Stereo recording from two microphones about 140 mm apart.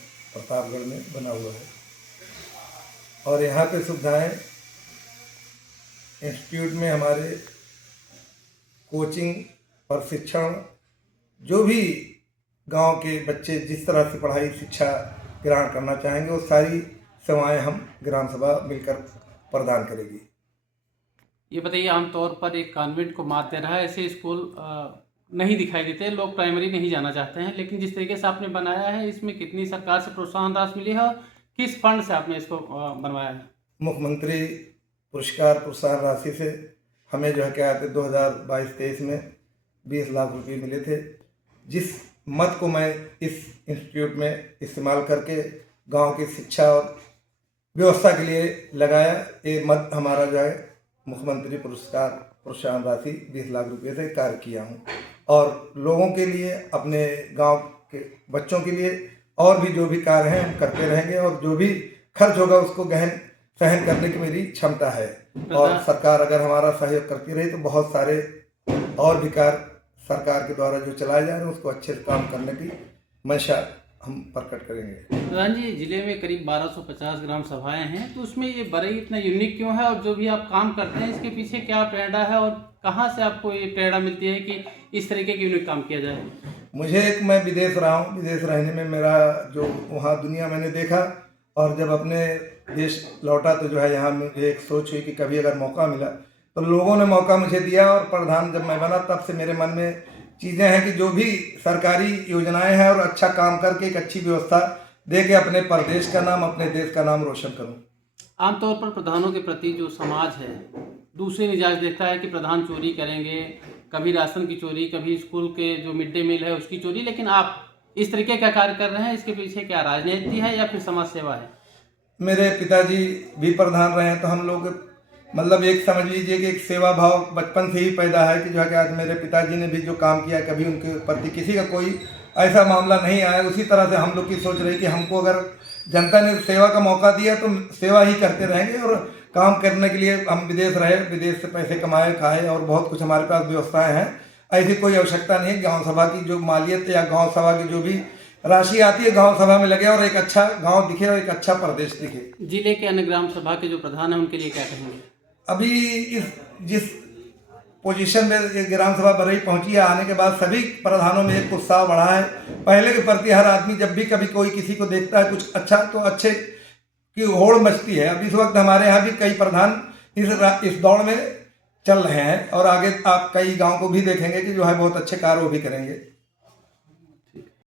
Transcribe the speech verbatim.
प्रतापगढ़ में बना हुआ है। और यहाँ पे सुविधाएं इंस्टीट्यूट में हमारे कोचिंग, प्रशिक्षण, जो भी गांव के बच्चे जिस तरह से पढ़ाई शिक्षा ग्रहण करना चाहेंगे वो सारी सेवाएं हम ग्राम सभा मिलकर प्रदान करेगी। ये बताइए, आमतौर पर एक कॉन्वेंट को मात दे रहा है, ऐसे स्कूल नहीं दिखाई देते, लोग प्राइमरी नहीं जाना चाहते हैं, लेकिन जिस तरीके से आपने बनाया है इसमें कितनी सरकार से प्रोत्साहन राशि मिली है, किस फंड से आपने इसको बनवाया है? मुख्यमंत्री पुरस्कार प्रोत्साहन राशि से हमें जो है क्या है दो हज़ार बाईस तेईस में बीस लाख रुपए मिले थे, जिस मद को मैं इस इंस्टीट्यूट में इस्तेमाल करके गांव की शिक्षा और व्यवस्था के लिए लगाया। ये मद हमारा जो है मुख्यमंत्री पुरस्कार प्रोत्साहन राशि बीस लाख रुपए से कार्य किया हूँ। और लोगों के लिए, अपने गांव के बच्चों के लिए और भी जो भी कार्य हैं हम करते रहेंगे, और जो भी खर्च होगा उसको गहन सहन करने की मेरी क्षमता है। और सरकार अगर हमारा सहयोग करती रही तो बहुत सारे और भी कार्य सरकार के द्वारा जो चलाए जा रहे हैं उसको अच्छे से काम करने की मंशा हम प्रकट करेंगे। प्रधान जी, जिले में करीब बारह सौ पचास ग्राम सभाएं हैं, तो उसमें ये बरई इतना यूनिक क्यों है, और जो भी आप काम करते हैं इसके पीछे क्या प्रेरणा है, और कहाँ से आपको ये प्रेरणा मिलती है कि इस तरीके के यूनिक काम किया जाए? मुझे एक, मैं विदेश रहा हूँ, विदेश रहने में मेरा जो वहाँ दुनिया मैंने देखा, और जब अपने देश लौटा तो जो है यहाँ मुझे एक सोच हुई कि कभी अगर मौका मिला तो लोगों ने मौका मुझे दिया, और प्रधान जब मैं बना तब से मेरे मन में चीज़ें हैं कि जो भी सरकारी योजनाएं हैं और अच्छा काम करके एक अच्छी व्यवस्था दे के अपने प्रदेश का नाम, अपने देश का नाम रोशन करूं। आमतौर पर प्रधानों के प्रति जो समाज है दूसरे मिजाज देखता है कि प्रधान चोरी करेंगे, कभी राशन की चोरी, कभी स्कूल के जो मिड डे मील है उसकी चोरी, लेकिन आप इस तरीके का कार्य कर रहे हैं, इसके पीछे क्या राजनीति है या फिर समाज सेवा है? मेरे पिताजी भी प्रधान रहे हैं, तो हम लोग मतलब एक समझ लीजिए कि एक सेवा भाव बचपन से ही पैदा है कि जो है कि आज मेरे पिताजी ने भी जो काम किया, कभी उनके प्रति किसी का कोई ऐसा मामला नहीं आया। उसी तरह से हम लोग की सोच रही कि हमको अगर जनता ने सेवा का मौका दिया तो सेवा ही करते रहेंगे, और काम करने के लिए हम विदेश रहे, विदेश से पैसे कमाए खाए, और बहुत कुछ हमारे पास व्यवस्थाएँ हैं। ऐसी कोई आवश्यकता नहीं है। गाँव सभा की जो मालियत या गाँव सभा की जो भी राशि आती है गांव सभा में लगे और एक अच्छा गांव दिखे और एक अच्छा प्रदेश दिखे। जिले के अन्य ग्राम सभा के जो प्रधान हैं उनके लिए क्या कहेंगे? अभी इस जिस पोजीशन में ग्राम सभा बरई पहुंची है, आने के बाद सभी प्रधानों में एक उत्साह बढ़ा है। पहले के प्रति हर आदमी जब भी कभी कोई किसी को देखता है कुछ अच्छा तो अच्छे की होड़ मचती है। अभी इस वक्त हमारे यहाँ भी कई प्रधान इस इस दौड़ में चल रहे हैं, और आगे आप कई गाँव को भी देखेंगे कि जो है बहुत अच्छे कार्य वो भी करेंगे।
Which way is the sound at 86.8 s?
10° left (ahead or behind).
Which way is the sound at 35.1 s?
45° left (ahead or behind).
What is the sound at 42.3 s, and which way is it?
A man's voice, 50° left (ahead or behind).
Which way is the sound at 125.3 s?
10° left (ahead or behind).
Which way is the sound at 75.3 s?
55° right (ahead or behind).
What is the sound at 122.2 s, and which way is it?
Speech, 10° left (ahead or behind).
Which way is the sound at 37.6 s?
50° left (ahead or behind).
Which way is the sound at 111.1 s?
35° right (ahead or behind).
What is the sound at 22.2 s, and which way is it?
Speech, 40° right (ahead or behind).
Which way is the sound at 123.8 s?
55° left (ahead or behind).